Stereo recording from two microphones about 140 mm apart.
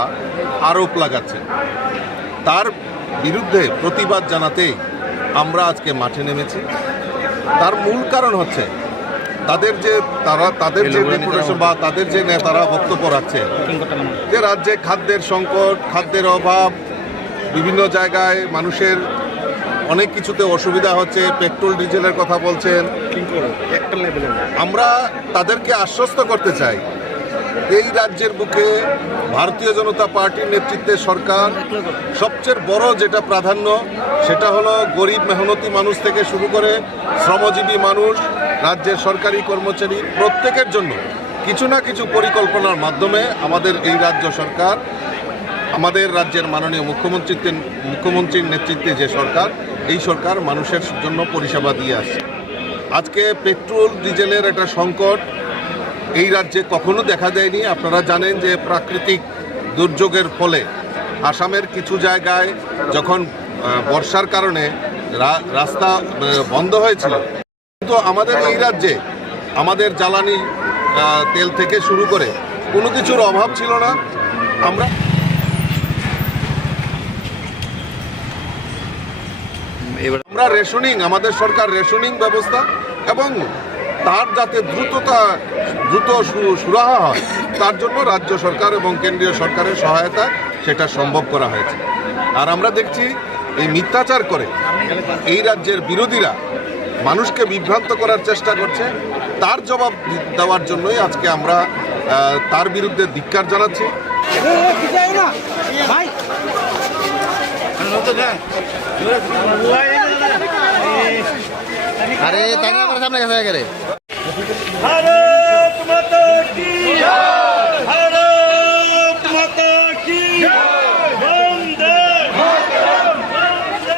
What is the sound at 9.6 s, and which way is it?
A man's voice, 35° right (ahead or behind).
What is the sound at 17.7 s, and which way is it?
A man's voice, 30° right (ahead or behind).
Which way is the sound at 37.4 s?
35° right (ahead or behind).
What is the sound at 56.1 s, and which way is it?
A man's voice, 35° right (ahead or behind).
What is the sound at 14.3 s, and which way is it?
A man's voice, 35° right (ahead or behind).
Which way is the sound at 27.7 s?
40° right (ahead or behind).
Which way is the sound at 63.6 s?
35° right (ahead or behind).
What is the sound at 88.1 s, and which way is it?
Speech, 35° right (ahead or behind).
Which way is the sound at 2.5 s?
40° right (ahead or behind).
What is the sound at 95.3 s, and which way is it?
Speech, 35° right (ahead or behind).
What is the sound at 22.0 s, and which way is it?
A man's voice, 35° right (ahead or behind).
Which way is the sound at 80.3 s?
35° right (ahead or behind).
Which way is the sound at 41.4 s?
40° right (ahead or behind).